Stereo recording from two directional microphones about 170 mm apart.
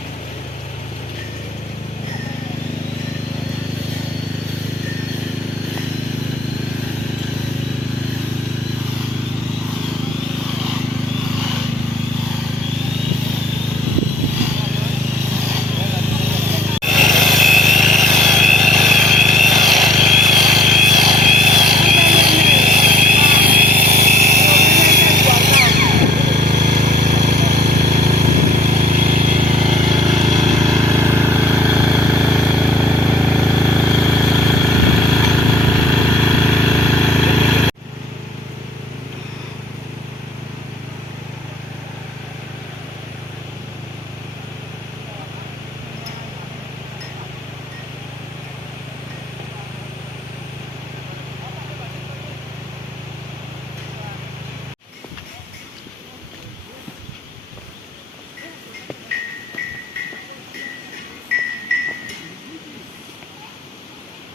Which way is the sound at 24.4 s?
65° right (ahead or behind).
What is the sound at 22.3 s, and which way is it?
Vehicle, 50° right (ahead or behind).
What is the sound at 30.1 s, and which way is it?
Vehicle, centre (ahead or behind).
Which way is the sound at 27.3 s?
65° right (ahead or behind).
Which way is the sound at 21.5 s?
Centre (ahead or behind).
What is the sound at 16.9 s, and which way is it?
Vehicle, centre (ahead or behind).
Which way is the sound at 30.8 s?
20° right (ahead or behind).